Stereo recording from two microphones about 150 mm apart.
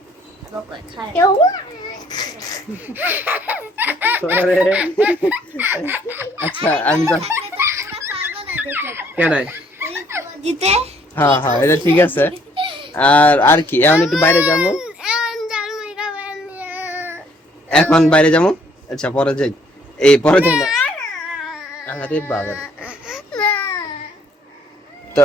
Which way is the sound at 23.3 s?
10° left (ahead or behind).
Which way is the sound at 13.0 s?
10° left (ahead or behind).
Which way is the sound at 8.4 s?
15° right (ahead or behind).